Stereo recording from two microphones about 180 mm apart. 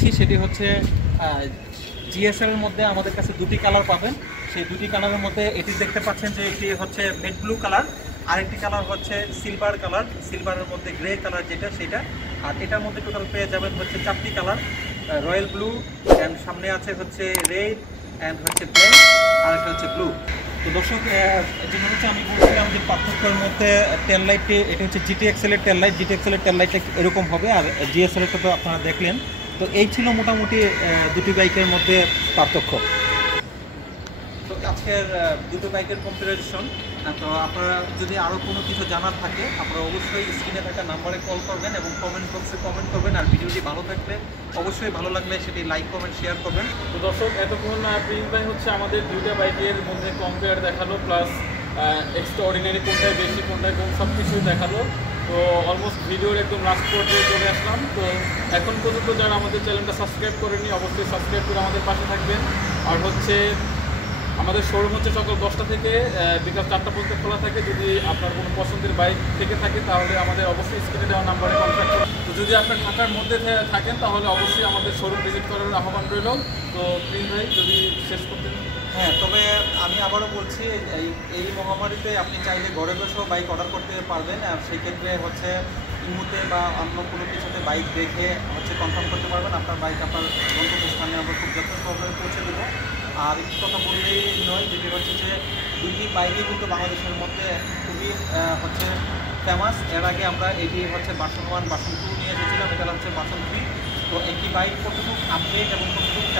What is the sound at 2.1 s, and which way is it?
Speech, 60° right (ahead or behind).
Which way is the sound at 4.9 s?
35° right (ahead or behind).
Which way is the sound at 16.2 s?
Centre (ahead or behind).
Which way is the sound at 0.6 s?
55° right (ahead or behind).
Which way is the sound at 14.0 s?
Centre (ahead or behind).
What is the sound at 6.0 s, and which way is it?
Speech, 10° right (ahead or behind).